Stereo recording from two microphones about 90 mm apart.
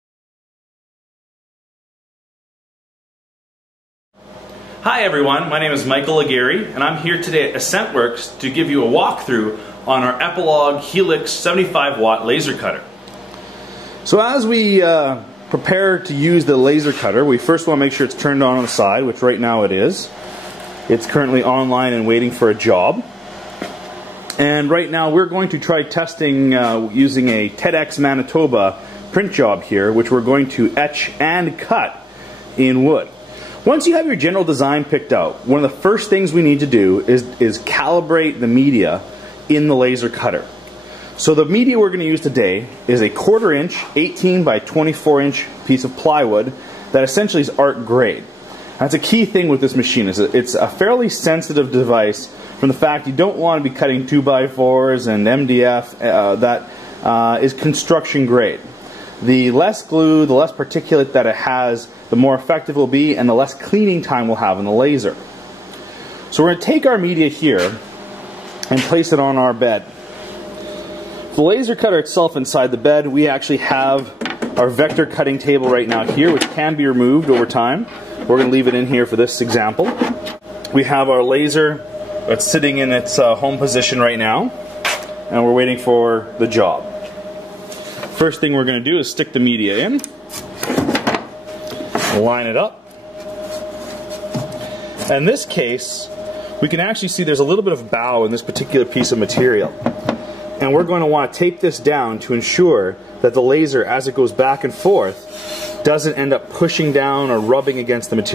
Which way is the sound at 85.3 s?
20° right (ahead or behind).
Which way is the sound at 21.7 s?
30° right (ahead or behind).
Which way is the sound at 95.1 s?
50° right (ahead or behind).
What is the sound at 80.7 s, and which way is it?
Speech, 30° right (ahead or behind).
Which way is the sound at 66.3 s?
40° right (ahead or behind).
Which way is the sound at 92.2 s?
45° right (ahead or behind).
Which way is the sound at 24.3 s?
30° right (ahead or behind).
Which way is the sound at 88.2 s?
50° right (ahead or behind).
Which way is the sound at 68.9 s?
35° right (ahead or behind).